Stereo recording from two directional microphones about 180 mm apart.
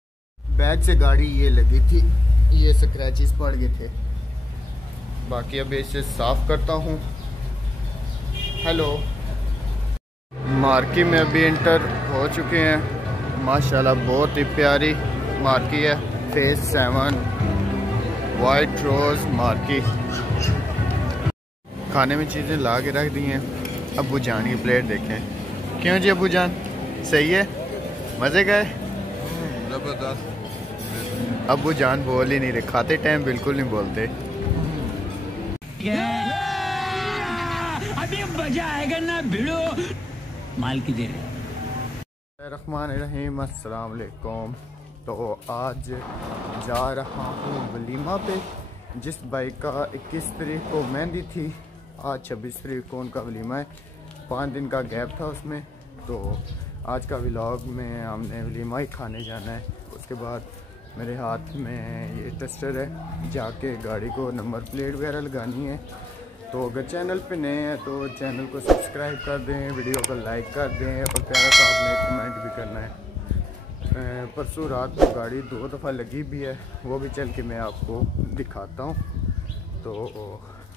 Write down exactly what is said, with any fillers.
Back से गाड़ी ये लगी थी, ये स्क्रैचेस पड़ गए थे। बाकी अब इसे साफ करता हूँ। हेलो, मार्की में अभी इंटर हो चुके हैं। माशाल्लाह बहुत ही प्यारी मार्की है। फेज सेवन वाइट रोज मार्की। खाने में चीज़ें ला के रख दी हैं। अबू जान की प्लेट देखें। क्यों जी अबू जान, सही है? मज़े गए? ज़बरदस्त। अबू जान बोल ही नहीं रहे, खाते टाइम बिल्कुल नहीं बोलते। अभी मजा आएगा ना भिड़ो माल की देर। रहमान रहीम, अस्सलाम वालेकुम। तो आज जा रहा हूँ वलीमा पे। जिस भाई का इक्कीस तारीख को मेहंदी थी, आज छब्बीस तारीख को उनका वलीमा है। पाँच दिन का गैप था उसमें। तो आज का व्लॉग में हमने वलीमा ही खाने जाना है। उसके बाद मेरे हाथ में ये टेस्टर है, जाके गाड़ी को नंबर प्लेट वगैरह लगानी है। तो अगर चैनल पे नए हैं तो चैनल को सब्सक्राइब कर दें, वीडियो को लाइक कर दें और प्यारा सा आपने कमेंट भी करना है। परसों रात को गाड़ी दो दफ़ा लगी भी है, वो भी चल के मैं आपको दिखाता हूँ। तो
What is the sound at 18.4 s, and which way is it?
Speech, 5° left (ahead or behind).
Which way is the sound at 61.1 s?
10° left (ahead or behind).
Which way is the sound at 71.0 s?
Centre (ahead or behind).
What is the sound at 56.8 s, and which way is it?
Speech, 15° left (ahead or behind).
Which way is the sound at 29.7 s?
Centre (ahead or behind).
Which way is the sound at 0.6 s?
15° left (ahead or behind).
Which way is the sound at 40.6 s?
Centre (ahead or behind).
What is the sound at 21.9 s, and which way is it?
Speech, 10° right (ahead or behind).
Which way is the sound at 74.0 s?
10° left (ahead or behind).